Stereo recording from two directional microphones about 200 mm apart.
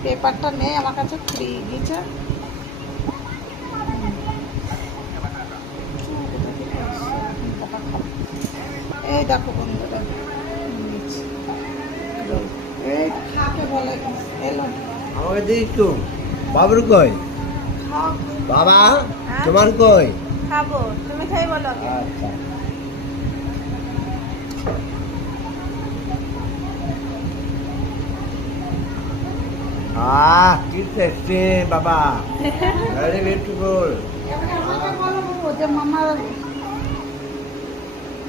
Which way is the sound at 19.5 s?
55° left (ahead or behind).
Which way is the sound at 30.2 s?
15° left (ahead or behind).